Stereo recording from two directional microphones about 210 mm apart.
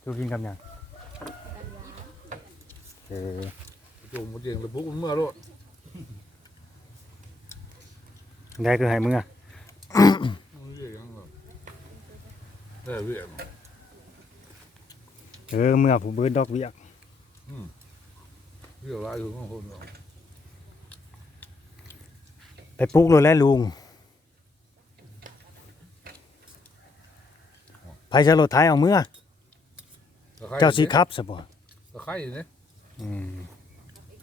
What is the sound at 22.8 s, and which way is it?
A man's voice, 10° left (ahead or behind).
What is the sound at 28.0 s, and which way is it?
Speech, 20° left (ahead or behind).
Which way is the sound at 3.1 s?
35° left (ahead or behind).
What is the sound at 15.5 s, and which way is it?
Speech, 40° left (ahead or behind).